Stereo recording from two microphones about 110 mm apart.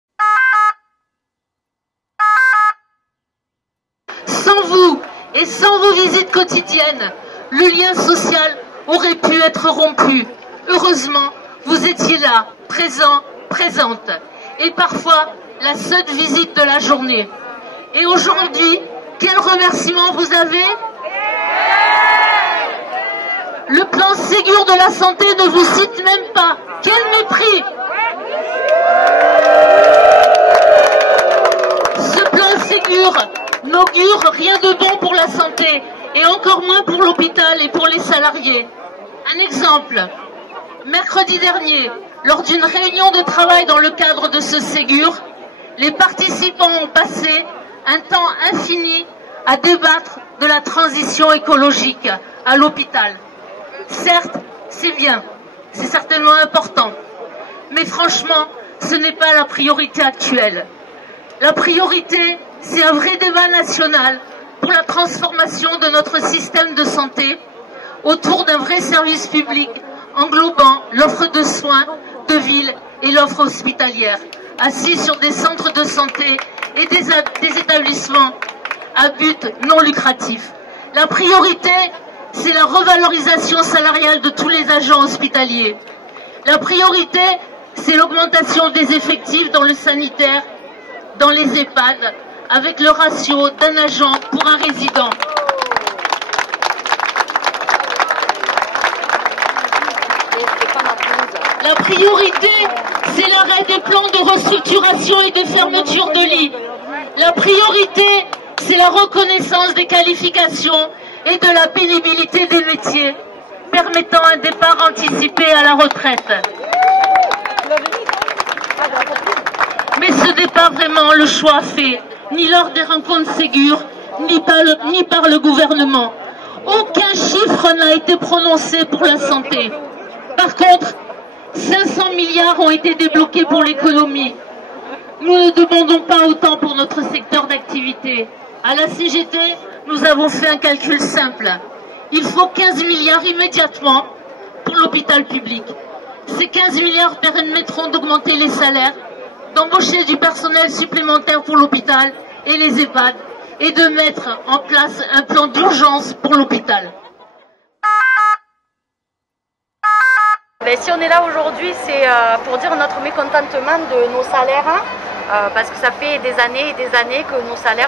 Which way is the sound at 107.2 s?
70° left (ahead or behind).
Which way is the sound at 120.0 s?
10° left (ahead or behind).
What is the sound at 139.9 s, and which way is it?
A woman's voice, 15° left (ahead or behind).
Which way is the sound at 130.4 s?
30° right (ahead or behind).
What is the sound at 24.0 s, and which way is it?
Speech, 30° left (ahead or behind).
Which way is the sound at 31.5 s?
30° left (ahead or behind).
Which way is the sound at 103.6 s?
90° left.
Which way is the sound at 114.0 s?
20° left (ahead or behind).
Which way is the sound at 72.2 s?
30° left (ahead or behind).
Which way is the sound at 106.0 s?
90° left.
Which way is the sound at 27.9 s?
20° right (ahead or behind).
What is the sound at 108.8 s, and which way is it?
Music, 45° left (ahead or behind).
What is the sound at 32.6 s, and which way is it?
Speech, 35° left (ahead or behind).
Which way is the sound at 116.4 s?
45° left (ahead or behind).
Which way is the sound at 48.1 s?
30° left (ahead or behind).